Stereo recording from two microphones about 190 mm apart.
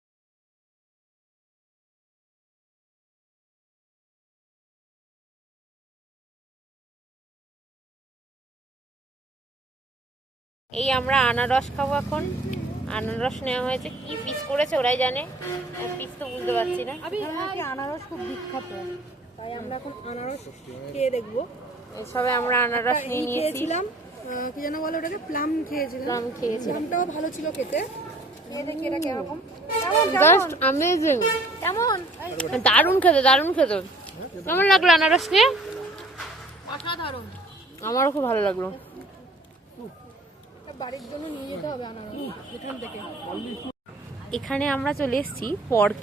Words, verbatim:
এই আমরা আনারস খাবো এখন। আনারস নেওয়া হয়েছে, কি পিস করেছে ওরাই জানে, পিস তো বুঝতে পারছি না। আনারস খুব বিখ্যাত, তাই আমরা এখন আনারস খেয়ে দেখবো। সবে আমরা আনারস নিয়ে নিয়েছিলাম, কি যেন বলে ওটাকে, প্লাম খেয়েছিলাম। প্লাম খেয়েছিলাম, প্লামটাও ভালো ছিল খেতে। দেখি এটা কিরকম, জাস্ট অ্যামেজিং, কেমন দারুণ খেতে, দারুণ খেতে। কেমন লাগলো আনারস খেয়ে? অসাধারণ, আমারও খুব ভালো লাগলো। বাড়ির জন্য নিয়ে যেতে হবে আনারস এখান থেকে। এখানে আমরা চলে এসেছি পর্ক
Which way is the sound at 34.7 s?
Centre (ahead or behind).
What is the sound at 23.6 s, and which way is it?
A woman's voice, 40° left (ahead or behind).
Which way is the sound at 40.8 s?
20° left (ahead or behind).